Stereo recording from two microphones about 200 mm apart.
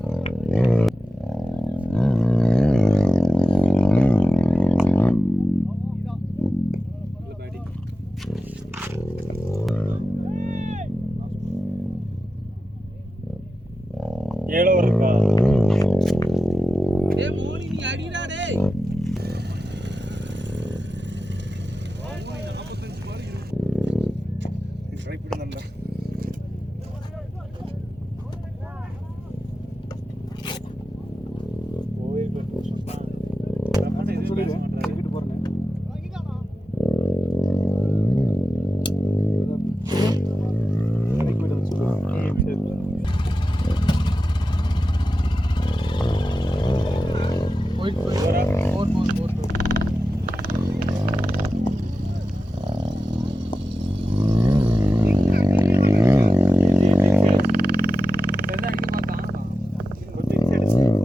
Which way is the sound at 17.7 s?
65° right (ahead or behind).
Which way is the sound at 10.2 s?
40° right (ahead or behind).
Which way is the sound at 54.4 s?
25° right (ahead or behind).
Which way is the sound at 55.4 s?
15° right (ahead or behind).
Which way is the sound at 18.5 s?
5° left (ahead or behind).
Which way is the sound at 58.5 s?
45° right (ahead or behind).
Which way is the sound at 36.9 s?
20° left (ahead or behind).